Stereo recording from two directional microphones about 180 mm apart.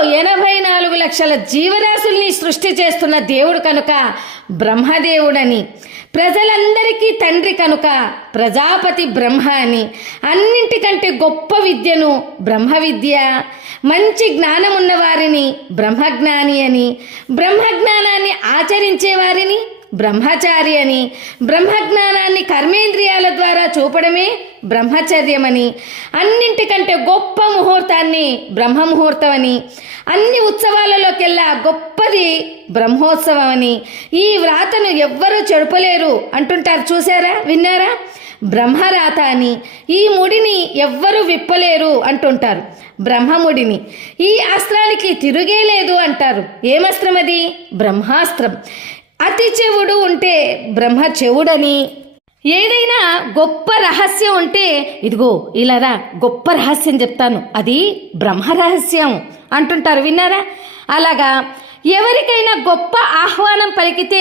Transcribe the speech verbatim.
ఎనభై నాలుగు లక్షల జీవరాశుల్ని సృష్టి చేస్తున్న దేవుడు కనుక బ్రహ్మదేవుడని, ప్రజలందరికీ తండ్రి కనుక ప్రజాపతి బ్రహ్మ అని, అన్నింటికంటే గొప్ప విద్యను బ్రహ్మ విద్య, మంచి జ్ఞానం ఉన్న వారిని బ్రహ్మజ్ఞాని అని, బ్రహ్మజ్ఞానాన్ని ఆచరించే వారిని బ్రహ్మచారి అని, బ్రహ్మజ్ఞానాన్ని కర్మేంద్రియాల ద్వారా చూపడమే బ్రహ్మచర్యమని, అన్నింటికంటే గొప్ప ముహూర్తాన్ని బ్రహ్మముహూర్తం అని, అన్ని ఉత్సవాలలోకెల్లా గొప్పది బ్రహ్మోత్సవం అని, ఈ వ్రాతను ఎవ్వరూ చెడపలేరు అంటుంటారు, చూసారా, విన్నారా? బ్రహ్మరాత అని, ఈ ముడిని ఎవ్వరూ విప్పలేరు అంటుంటారు, బ్రహ్మముడిని. ఈ అస్త్రానికి తిరుగే లేదు అంటారు. ఏమస్త్రం అది? బ్రహ్మాస్త్రం. అతి చెవుడు ఉంటే బ్రహ్మ చెవుడని, ఏదైనా గొప్ప రహస్యం ఉంటే ఇదిగో ఇలారా గొప్ప రహస్యం చెప్తాను, అది బ్రహ్మ రహస్యం అంటుంటారు, విన్నారా? అలాగా ఎవరికైనా గొప్ప ఆహ్వానం పలికితే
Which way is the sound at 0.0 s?
35° right (ahead or behind).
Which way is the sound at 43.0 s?
45° right (ahead or behind).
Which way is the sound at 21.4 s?
45° right (ahead or behind).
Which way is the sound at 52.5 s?
30° right (ahead or behind).